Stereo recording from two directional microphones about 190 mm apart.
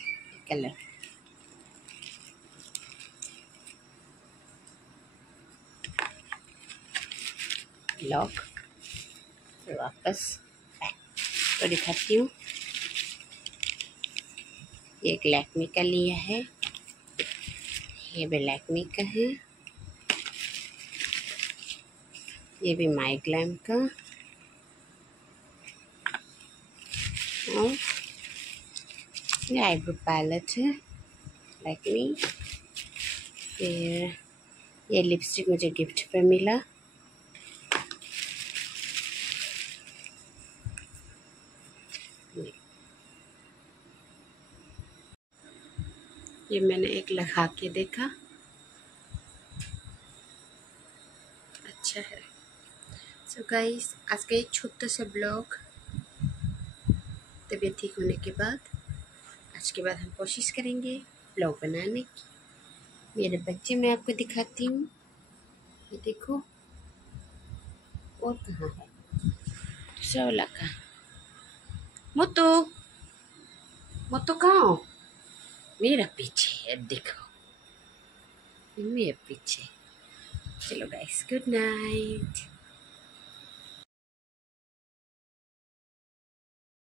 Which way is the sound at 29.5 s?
5° left (ahead or behind).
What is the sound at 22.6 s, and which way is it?
Speech, 5° left (ahead or behind).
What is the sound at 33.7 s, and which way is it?
Speech, 10° left (ahead or behind).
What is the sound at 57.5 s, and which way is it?
A woman's voice, centre (ahead or behind).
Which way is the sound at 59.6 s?
Centre (ahead or behind).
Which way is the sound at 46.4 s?
10° left (ahead or behind).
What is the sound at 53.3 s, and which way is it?
A woman's voice, 5° right (ahead or behind).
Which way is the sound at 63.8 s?
40° left (ahead or behind).